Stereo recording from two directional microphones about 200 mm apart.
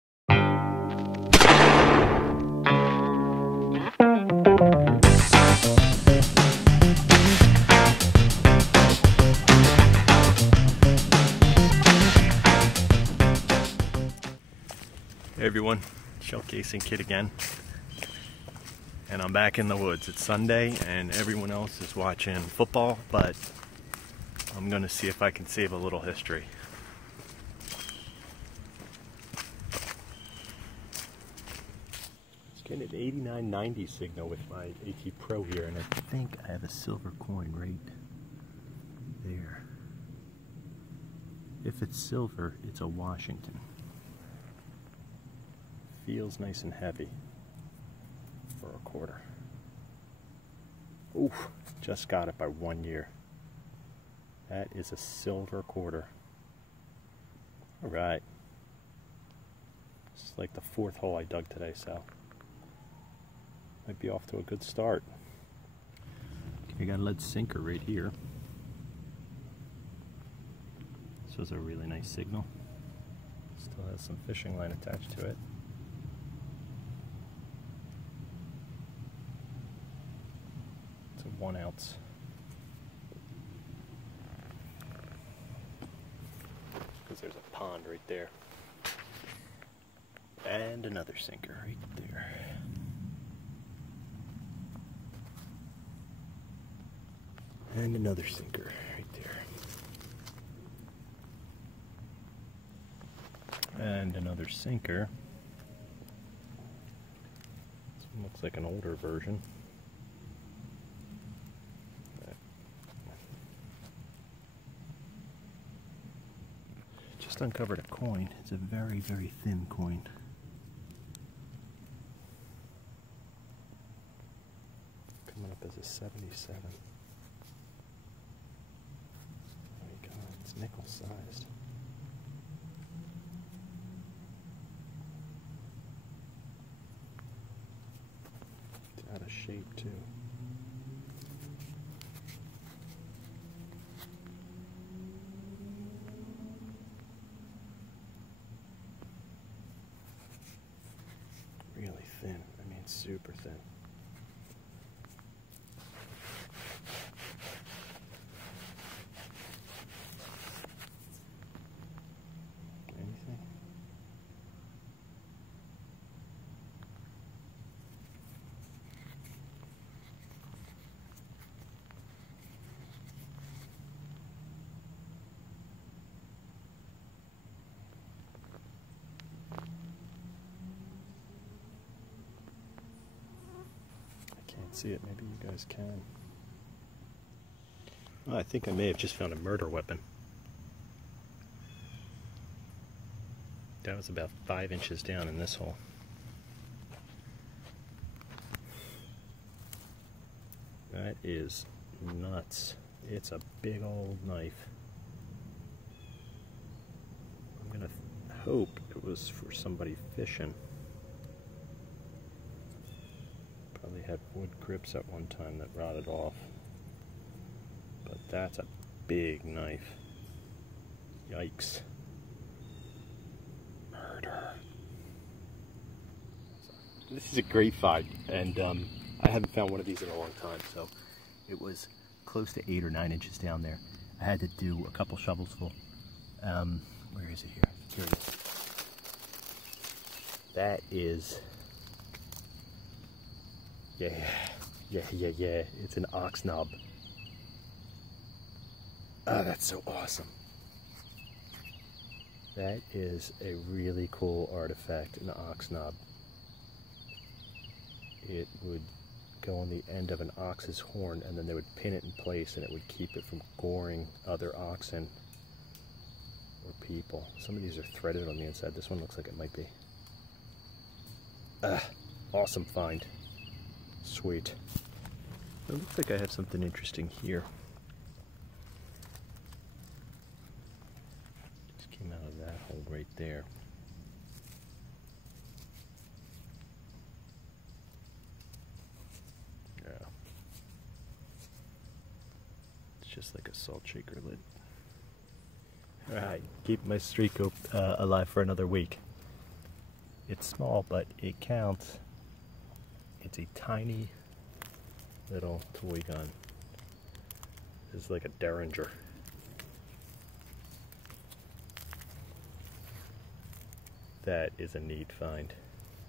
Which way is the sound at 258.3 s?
20° left (ahead or behind).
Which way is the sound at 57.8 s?
10° left (ahead or behind).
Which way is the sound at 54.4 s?
15° left (ahead or behind).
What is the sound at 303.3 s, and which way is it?
Speech, 10° left (ahead or behind).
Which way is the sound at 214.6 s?
10° left (ahead or behind).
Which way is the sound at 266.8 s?
20° left (ahead or behind).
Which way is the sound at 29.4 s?
Centre (ahead or behind).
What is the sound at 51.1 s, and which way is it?
Speech, 15° left (ahead or behind).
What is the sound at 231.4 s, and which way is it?
Speech, 20° left (ahead or behind).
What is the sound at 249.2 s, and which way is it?
Speech, 15° left (ahead or behind).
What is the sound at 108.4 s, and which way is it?
Speech, 10° left (ahead or behind).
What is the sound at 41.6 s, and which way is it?
Speech, 15° left (ahead or behind).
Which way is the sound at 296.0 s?
10° left (ahead or behind).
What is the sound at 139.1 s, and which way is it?
Speech, 10° left (ahead or behind).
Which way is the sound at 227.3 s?
40° right (ahead or behind).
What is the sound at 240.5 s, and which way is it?
Speech, 20° left (ahead or behind).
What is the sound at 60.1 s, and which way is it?
Speech, 10° left (ahead or behind).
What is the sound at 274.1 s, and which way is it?
Speech, 15° left (ahead or behind).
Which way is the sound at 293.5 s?
5° left (ahead or behind).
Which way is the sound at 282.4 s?
5° left (ahead or behind).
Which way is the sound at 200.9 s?
10° left (ahead or behind).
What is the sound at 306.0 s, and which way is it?
Speech, 5° right (ahead or behind).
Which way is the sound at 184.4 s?
20° left (ahead or behind).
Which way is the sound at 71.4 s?
10° left (ahead or behind).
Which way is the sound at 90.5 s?
10° left (ahead or behind).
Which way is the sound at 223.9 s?
10° left (ahead or behind).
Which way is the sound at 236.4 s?
15° left (ahead or behind).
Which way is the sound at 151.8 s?
10° left (ahead or behind).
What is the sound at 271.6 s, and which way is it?
Speech, 20° left (ahead or behind).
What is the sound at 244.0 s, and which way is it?
Speech, 20° left (ahead or behind).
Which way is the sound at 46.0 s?
15° left (ahead or behind).